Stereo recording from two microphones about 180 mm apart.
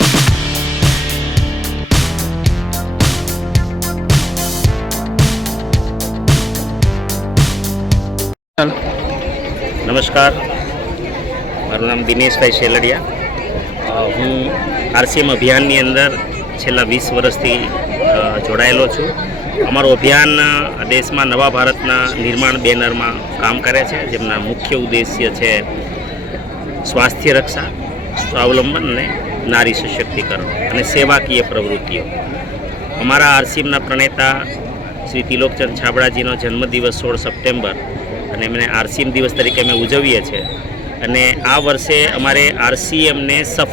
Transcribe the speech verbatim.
નમસ્કાર, મારું નામ દિનેશભાઈ શેલડિયા. હું આરસીએમ અભિયાનની અંદર છેલ્લા વીસ વર્ષથી જોડાયેલો છું. અમારું અભિયાન દેશમાં નવા ભારતના નિર્માણ બેનરમાં કામ કરે છે, જેમના મુખ્ય ઉદ્દેશ્ય છે સ્વાસ્થ્ય રક્ષા, સ્વાવલંબન અને નારી સશક્તિકરણ અને સેવાકીય પ્રવૃત્તિઓ. અમારા આરસીએમના પ્રણેતા શ્રી તિલોકચંદ છાબડાજીનો જન્મદિવસ સોળ સપ્ટેમ્બર અને એમને આરસીએમ દિવસ તરીકે અમે ઉજવીએ છીએ. અને આ વર્ષે અમારે આરસીએમને સફળ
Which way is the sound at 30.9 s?
25° right (ahead or behind).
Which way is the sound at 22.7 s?
15° right (ahead or behind).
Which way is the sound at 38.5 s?
20° right (ahead or behind).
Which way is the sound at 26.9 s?
15° right (ahead or behind).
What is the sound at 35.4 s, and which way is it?
Speech, 20° right (ahead or behind).